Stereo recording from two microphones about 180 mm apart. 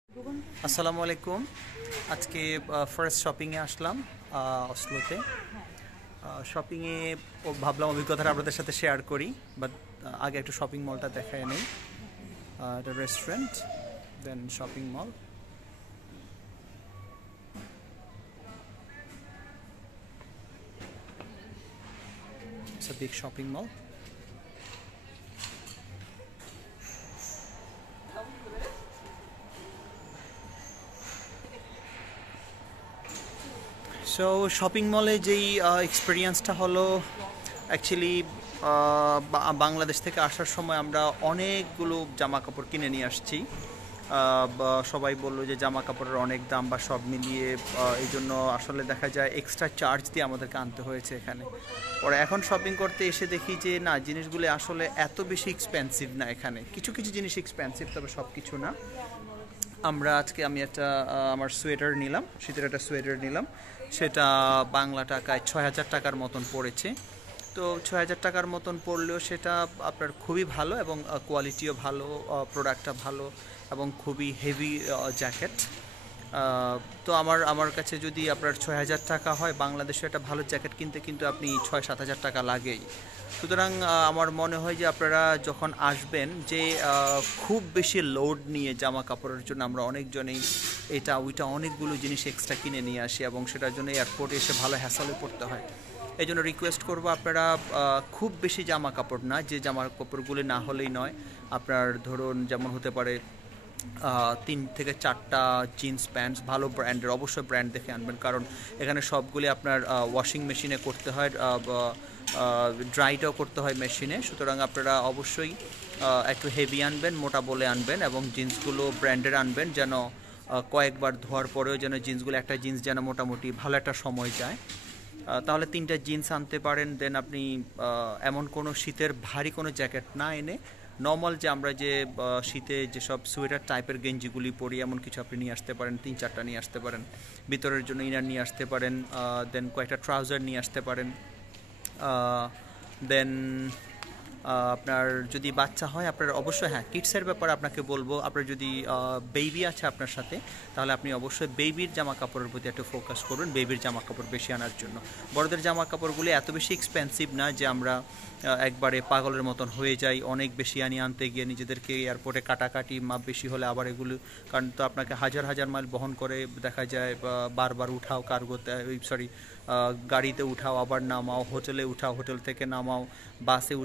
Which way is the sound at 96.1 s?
5° left (ahead or behind).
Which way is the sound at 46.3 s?
10° left (ahead or behind).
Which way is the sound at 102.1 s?
10° right (ahead or behind).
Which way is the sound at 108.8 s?
Centre (ahead or behind).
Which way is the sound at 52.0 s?
5° left (ahead or behind).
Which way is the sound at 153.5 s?
5° left (ahead or behind).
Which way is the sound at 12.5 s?
20° right (ahead or behind).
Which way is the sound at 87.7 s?
Centre (ahead or behind).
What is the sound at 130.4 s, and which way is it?
A man's voice, centre (ahead or behind).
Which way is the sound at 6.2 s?
5° right (ahead or behind).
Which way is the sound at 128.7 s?
5° left (ahead or behind).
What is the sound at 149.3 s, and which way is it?
A man's voice, 5° left (ahead or behind).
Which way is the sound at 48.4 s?
10° left (ahead or behind).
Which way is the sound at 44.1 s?
10° left (ahead or behind).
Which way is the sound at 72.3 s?
10° right (ahead or behind).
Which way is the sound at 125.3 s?
5° left (ahead or behind).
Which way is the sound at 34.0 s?
5° right (ahead or behind).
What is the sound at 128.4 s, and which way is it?
Speech, 10° right (ahead or behind).